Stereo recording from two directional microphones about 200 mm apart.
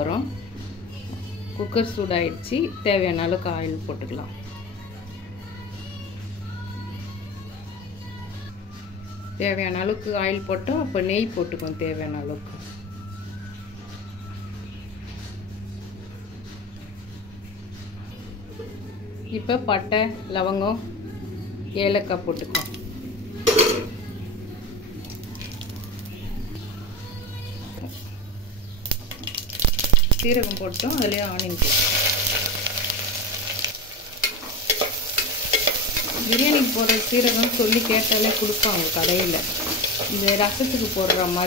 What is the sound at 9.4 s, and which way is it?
Speech, 35° left (ahead or behind).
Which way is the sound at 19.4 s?
25° left (ahead or behind).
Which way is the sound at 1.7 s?
30° left (ahead or behind).